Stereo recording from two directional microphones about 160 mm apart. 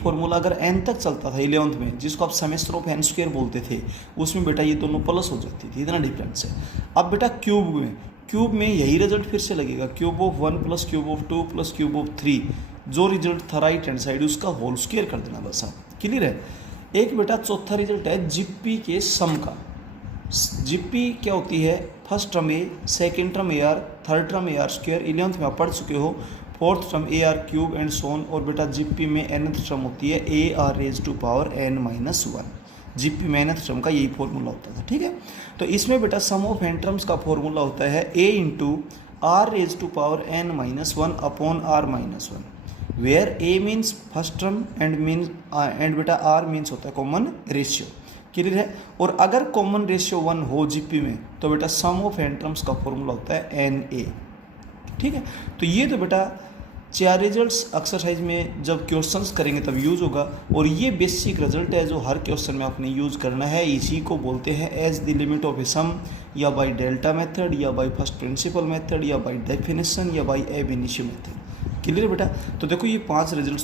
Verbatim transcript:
Formula अगर N तक चलता था इलेवंथ में, जिसको आप समेस्टर ऑफ एन स्क्वायर बोलते थे, उसमें बेटा ये दोनों प्लस हो जाती थी, इतना डिफरेंस है। अब बेटा क्यूब में क्यूब में यही रिजल्ट फिर से लगेगा, cube of one plus cube of two plus cube of three, जो रिजल्ट था राइट हैंड साइड उसका होल स्क्वायर कर देना, बस आप क्लियर है। एक बेटा चौथा रिजल्ट है जिप्पी के सम का। जिप्पी क्या होती है, first term A, second term A R, third term A R square, eleventh में आप पढ़ चुके हो, fourth term A R cube and सोन, और बेटा जिप्पी में एनथ टर्म होती है A R raise to power N minus one. जिप्पी में एनथ टर्म का यही फॉर्मूला होता था, ठीक है। तो इसमें बेटा सम ऑफ एन टर्म्स का फॉर्मूला होता है ए into are raise to power N minus one upon are minus one, where A means first term and means and बेटा आर मीन्स होता है कॉमन रेशियो, क्लियर है। और अगर कॉमन रेशियो वन हो जीपी में तो बेटा सम ऑफ एन टर्म्स का फॉर्मूला होता है एन ए, ठीक है। तो ये तो बेटा चार रिजल्ट्स एक्सरसाइज में जब क्वेश्चंस करेंगे तब यूज़ होगा, और ये बेसिक रिजल्ट है जो हर क्वेश्चन में आपने यूज़ करना है। इसी को बोलते हैं एज द लिमिट ऑफ ए सम, या बाय डेल्टा मेथड, या बाय फर्स्ट प्रिंसिपल मेथड, या बाय डेफिनेशन, या बाय एब इनिशियो मेथड, क्लियर बेटा। तो देखो ये पांच रिजल्ट्स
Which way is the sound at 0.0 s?
45° right (ahead or behind).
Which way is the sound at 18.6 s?
40° right (ahead or behind).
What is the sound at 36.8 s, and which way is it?
A man's voice, 50° right (ahead or behind).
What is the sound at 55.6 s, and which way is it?
A man's voice, 45° right (ahead or behind).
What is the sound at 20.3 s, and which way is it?
A man's voice, 40° right (ahead or behind).